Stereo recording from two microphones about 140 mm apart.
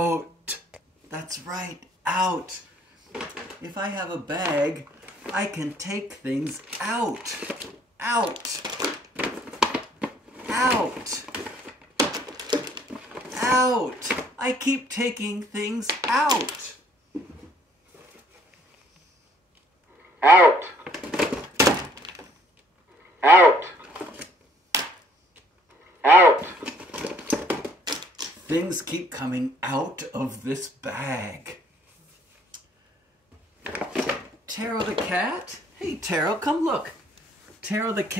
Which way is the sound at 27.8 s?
30° right (ahead or behind).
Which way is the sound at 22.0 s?
30° right (ahead or behind).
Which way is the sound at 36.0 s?
25° right (ahead or behind).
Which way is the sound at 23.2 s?
15° right (ahead or behind).